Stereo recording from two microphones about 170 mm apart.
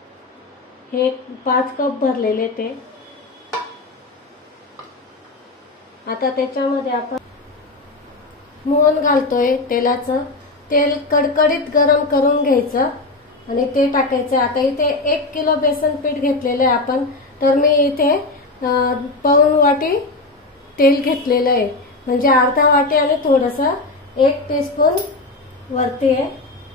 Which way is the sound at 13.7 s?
55° left (ahead or behind).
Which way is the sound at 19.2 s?
55° left (ahead or behind).